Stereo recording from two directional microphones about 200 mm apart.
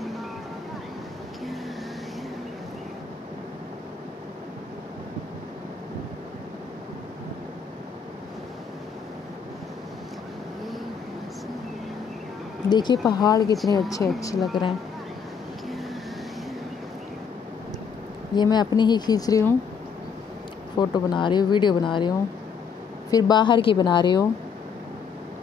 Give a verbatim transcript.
देखिए पहाड़ कितने अच्छे अच्छे लग रहे हैं। ये मैं अपनी ही खींच रही हूँ, फ़ोटो बना रही हूँ, वीडियो बना रही हूँ, फिर बाहर की बना रही हूँ।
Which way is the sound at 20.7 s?
20° left (ahead or behind).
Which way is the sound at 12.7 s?
20° left (ahead or behind).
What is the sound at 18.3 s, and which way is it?
Speech, 20° left (ahead or behind).